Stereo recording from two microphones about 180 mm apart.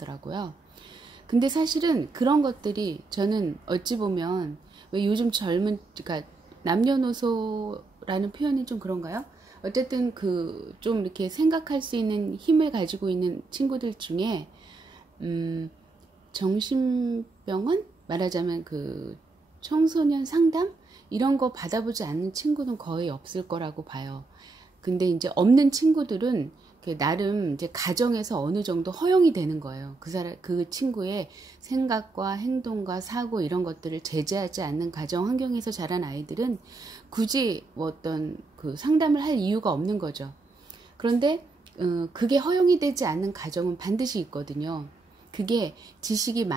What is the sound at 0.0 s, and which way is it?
Speech, 25° right (ahead or behind).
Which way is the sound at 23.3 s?
25° right (ahead or behind).